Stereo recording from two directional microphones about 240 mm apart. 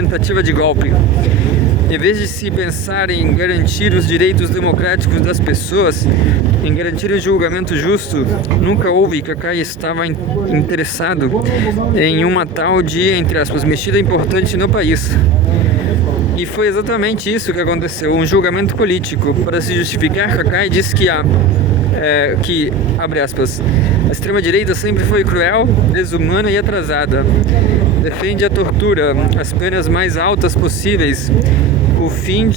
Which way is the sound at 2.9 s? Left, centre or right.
Left.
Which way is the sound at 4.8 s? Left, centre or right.
Left.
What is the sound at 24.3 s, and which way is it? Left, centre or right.
Speech, left.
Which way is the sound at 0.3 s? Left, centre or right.
Left.